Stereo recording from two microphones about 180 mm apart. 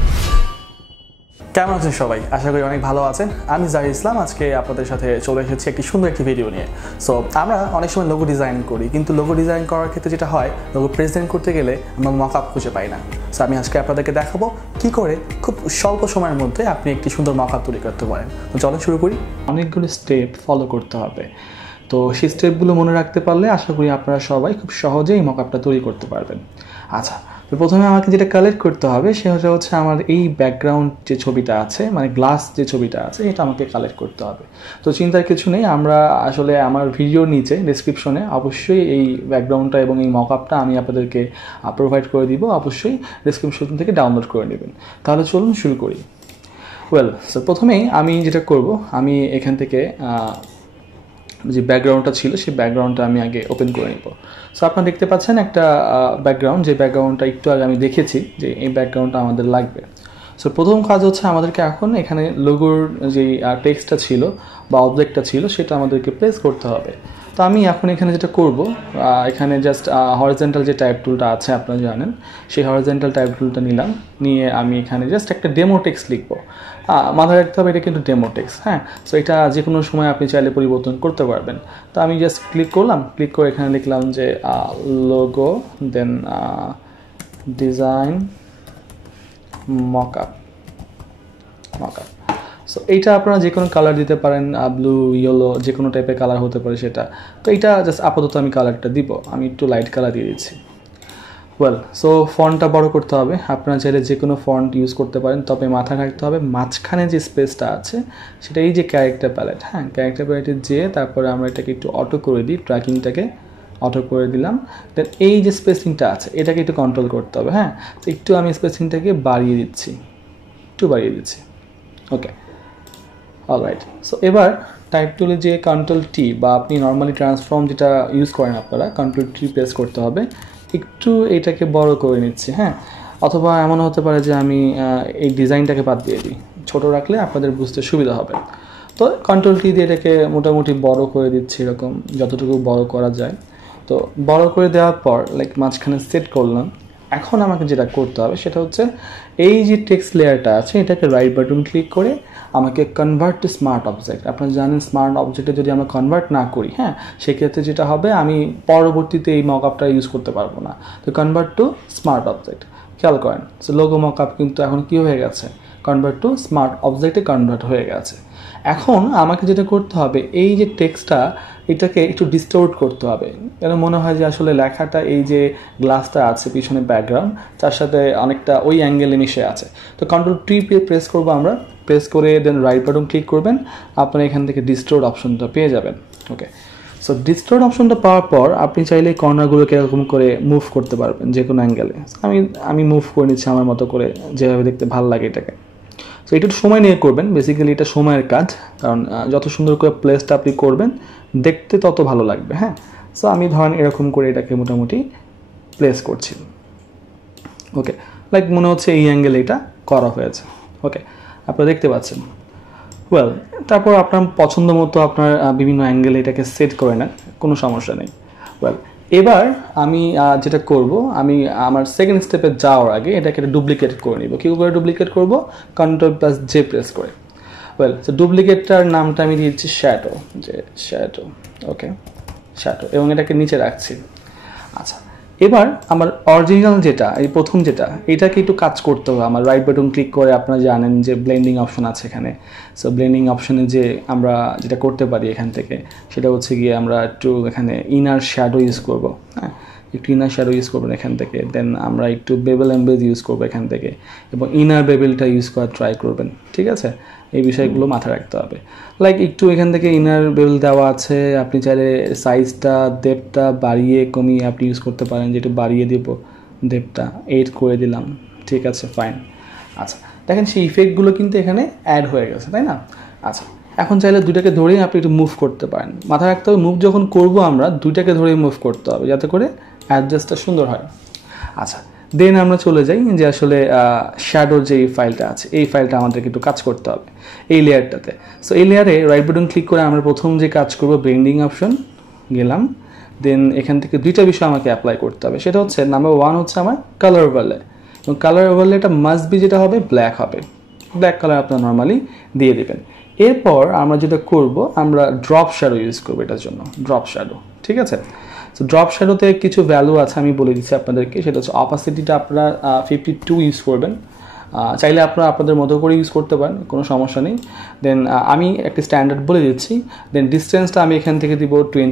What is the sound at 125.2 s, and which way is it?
Speech, 20° right (ahead or behind).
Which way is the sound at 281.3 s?
5° right (ahead or behind).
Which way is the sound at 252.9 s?
Centre (ahead or behind).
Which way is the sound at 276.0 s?
Centre (ahead or behind).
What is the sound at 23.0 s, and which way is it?
Speech, 5° right (ahead or behind).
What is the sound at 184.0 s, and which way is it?
Speech, 5° right (ahead or behind).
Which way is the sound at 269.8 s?
15° right (ahead or behind).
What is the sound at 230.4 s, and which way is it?
Speech, 5° right (ahead or behind).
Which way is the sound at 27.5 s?
5° right (ahead or behind).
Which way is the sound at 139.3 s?
15° right (ahead or behind).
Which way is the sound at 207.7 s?
Centre (ahead or behind).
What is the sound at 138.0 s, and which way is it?
Speech, centre (ahead or behind).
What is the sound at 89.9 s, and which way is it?
Speech, 5° right (ahead or behind).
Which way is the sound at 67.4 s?
5° right (ahead or behind).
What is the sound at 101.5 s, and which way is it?
Speech, 10° right (ahead or behind).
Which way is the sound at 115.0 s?
5° right (ahead or behind).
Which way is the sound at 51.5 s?
5° right (ahead or behind).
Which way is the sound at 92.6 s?
5° right (ahead or behind).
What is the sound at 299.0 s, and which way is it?
Speech, centre (ahead or behind).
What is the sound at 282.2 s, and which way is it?
Speech, centre (ahead or behind).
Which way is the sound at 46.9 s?
5° right (ahead or behind).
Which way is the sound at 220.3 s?
5° right (ahead or behind).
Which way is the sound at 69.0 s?
10° right (ahead or behind).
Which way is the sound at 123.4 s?
10° right (ahead or behind).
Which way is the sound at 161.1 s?
10° right (ahead or behind).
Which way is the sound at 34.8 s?
10° right (ahead or behind).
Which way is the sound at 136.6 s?
15° right (ahead or behind).